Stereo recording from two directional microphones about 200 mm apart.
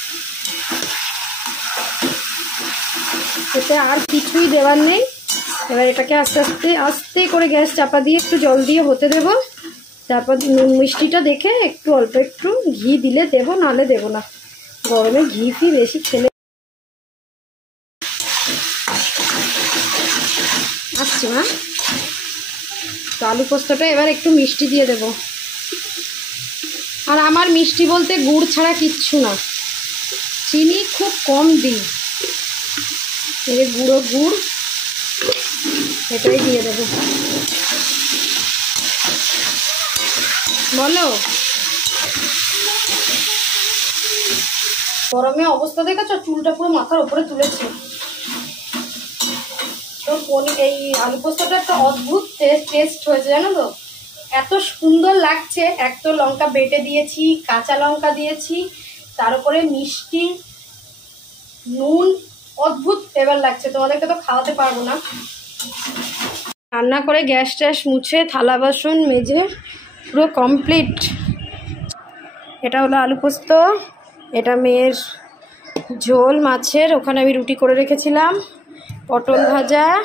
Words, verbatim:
এতে আর কিছুই দেওয়ার নেই। এবার এটাকে আস্তে আস্তে আস্তে করে গ্যাস চাপা দিয়ে একটু জল দিয়ে হতে দেব। তারপর নুন মিষ্টিটা দেখে একটু অল্প একটু ঘি দিলে দেবো, নাহলে দেবো না। গরমে ঘি ফি বেশি খেলে আসছে না। তো আলু পোস্তটা এবার একটু মিষ্টি দিয়ে দেব। আর আমার মিষ্টি বলতে গুড় ছাড়া কিচ্ছু না, চিনি খুব কম দিই। এই গুঁড়ো গুড় এটাই দিয়ে দেব। বলো, গরমে অবস্থা দেখেছো? চুলটা পুরো মাথার উপরে তুলেছে। তো এই আলু পোস্তটা একটা অদ্ভুত টেস্ট হয়েছে জানো তো, এত সুন্দর লাগছে। এক তো লঙ্কা বেটে দিয়েছি, কাঁচা লঙ্কা দিয়েছি, তার উপরে মিষ্টি, নুন, অদ্ভুত ফ্লেভার লাগছে। তোমাদেরকে তো খাওয়াতে পারবো না। রান্না করে গ্যাস ট্যাস মুছে থালা বাসন মেজে পুরো কমপ্লিট। এটা হলো আলু পোস্ত, এটা মেয়ের ঝোল মাছের, ওখানে আমি রুটি করে রেখেছিলাম, পটল ভাজা,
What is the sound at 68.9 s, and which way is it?
Speech, 20° right (ahead or behind).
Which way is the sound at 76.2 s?
5° right (ahead or behind).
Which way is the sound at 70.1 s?
5° right (ahead or behind).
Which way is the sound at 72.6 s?
Centre (ahead or behind).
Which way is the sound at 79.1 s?
Centre (ahead or behind).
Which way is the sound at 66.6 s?
5° left (ahead or behind).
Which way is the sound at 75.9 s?
15° left (ahead or behind).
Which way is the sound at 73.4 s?
10° right (ahead or behind).